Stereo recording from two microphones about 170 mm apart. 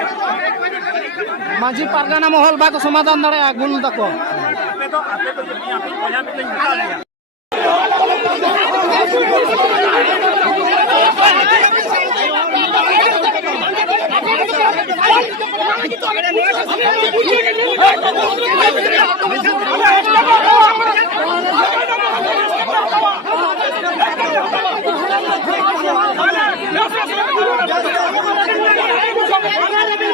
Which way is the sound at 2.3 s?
50° right (ahead or behind).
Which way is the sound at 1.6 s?
30° right (ahead or behind).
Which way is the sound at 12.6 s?
60° right (ahead or behind).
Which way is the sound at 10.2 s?
40° right (ahead or behind).